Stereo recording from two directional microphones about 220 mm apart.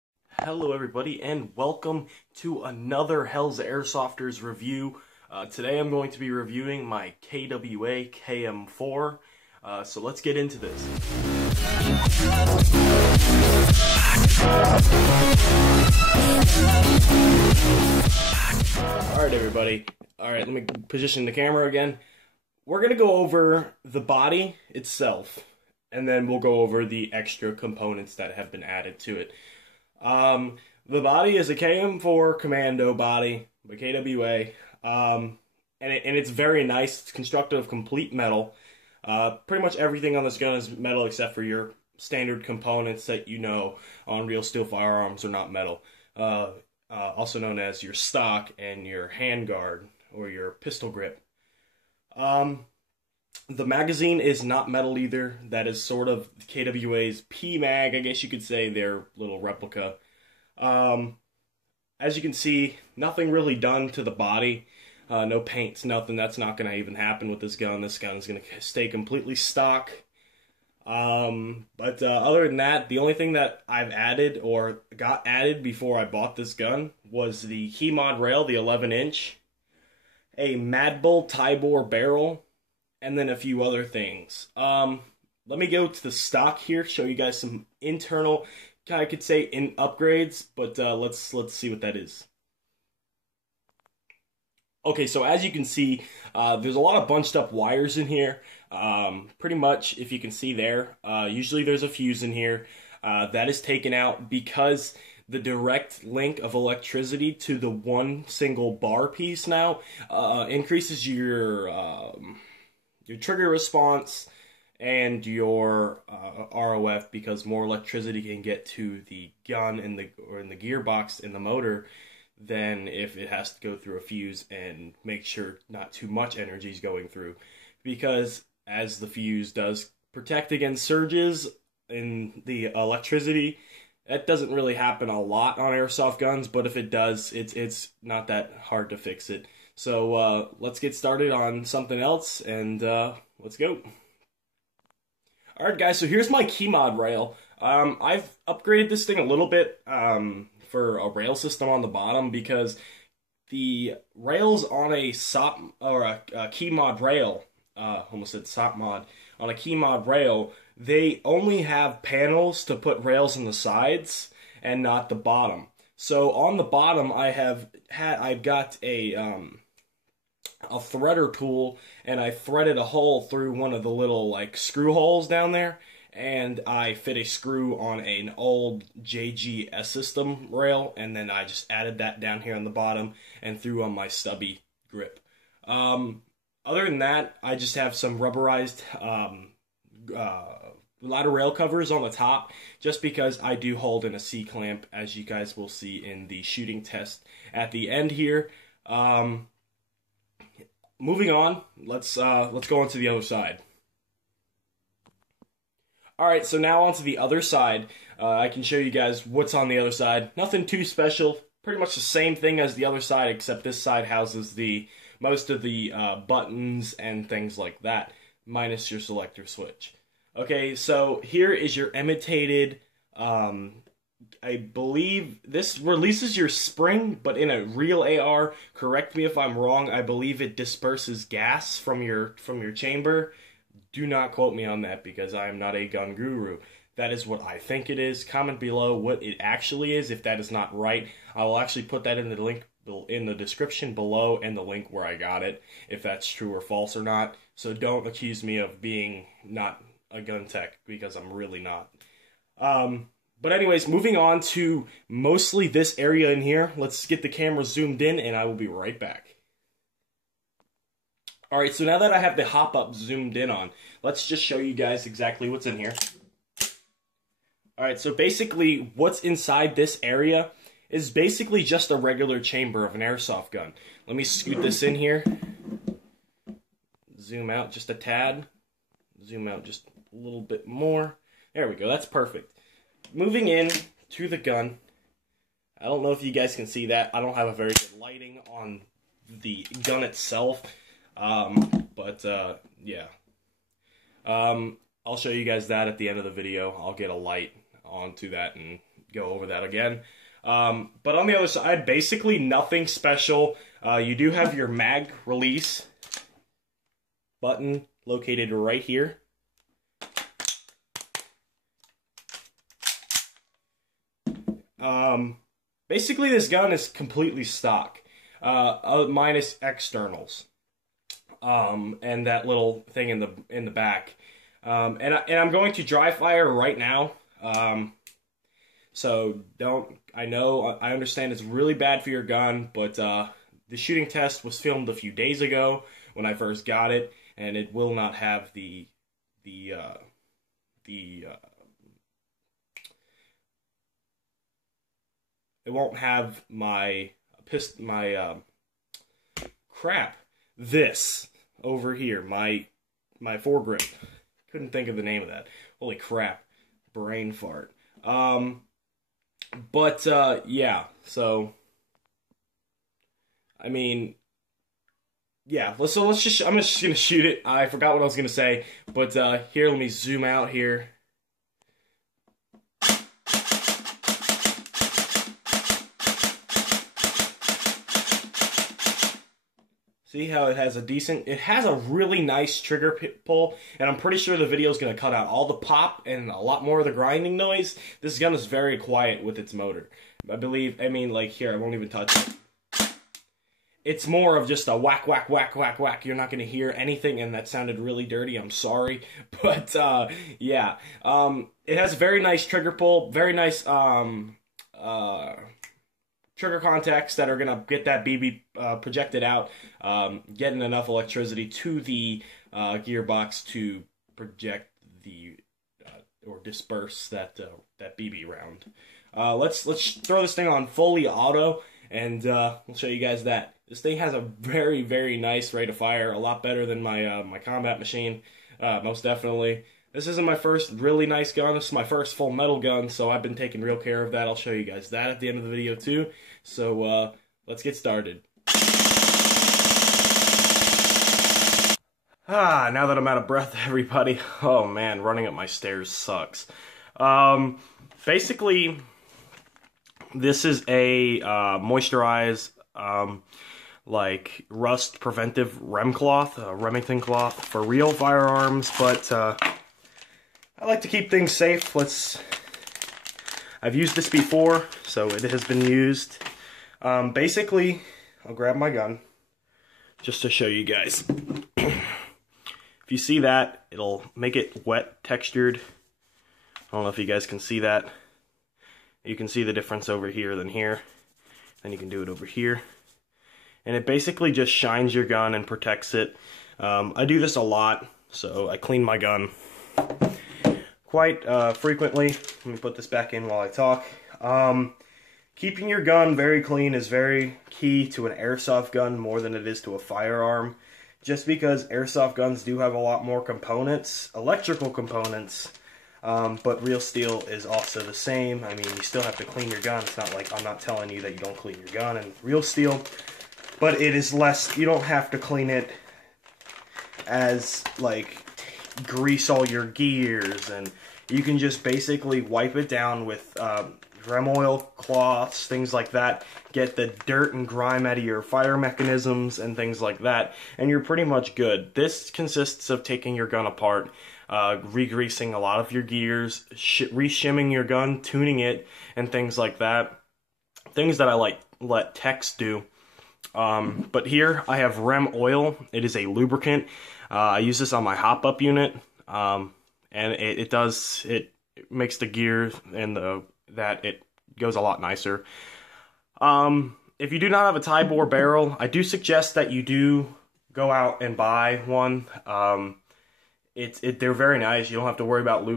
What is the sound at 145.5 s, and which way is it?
Speech, 50° right (ahead or behind).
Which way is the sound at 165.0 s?
50° right (ahead or behind).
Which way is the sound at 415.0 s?
55° right (ahead or behind).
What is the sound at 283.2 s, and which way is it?
Speech, 50° right (ahead or behind).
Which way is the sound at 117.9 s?
50° right (ahead or behind).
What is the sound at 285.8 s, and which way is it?
Speech, 45° right (ahead or behind).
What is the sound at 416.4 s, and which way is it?
Speech, 55° right (ahead or behind).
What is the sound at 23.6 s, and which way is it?
Speech, 45° right (ahead or behind).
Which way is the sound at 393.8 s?
55° right (ahead or behind).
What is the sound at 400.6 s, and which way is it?
Speech, 55° right (ahead or behind).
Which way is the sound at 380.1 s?
50° right (ahead or behind).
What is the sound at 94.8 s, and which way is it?
Speech, 40° right (ahead or behind).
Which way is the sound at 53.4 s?
45° right (ahead or behind).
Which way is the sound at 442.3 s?
5° right (ahead or behind).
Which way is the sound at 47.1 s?
55° right (ahead or behind).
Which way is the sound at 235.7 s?
50° right (ahead or behind).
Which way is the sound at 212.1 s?
50° right (ahead or behind).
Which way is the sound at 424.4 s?
50° right (ahead or behind).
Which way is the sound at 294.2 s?
50° right (ahead or behind).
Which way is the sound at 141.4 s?
45° right (ahead or behind).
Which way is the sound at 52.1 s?
50° right (ahead or behind).